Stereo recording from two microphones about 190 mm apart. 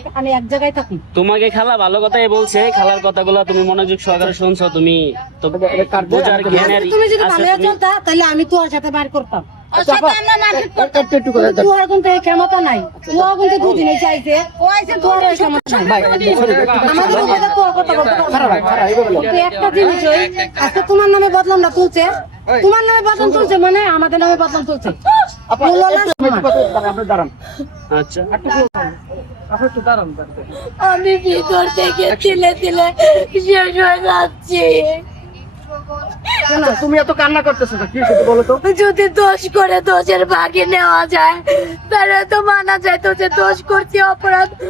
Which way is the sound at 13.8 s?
60° right (ahead or behind).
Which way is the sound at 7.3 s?
45° right (ahead or behind).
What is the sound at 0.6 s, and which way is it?
Speech, 55° right (ahead or behind).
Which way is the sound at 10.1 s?
70° right (ahead or behind).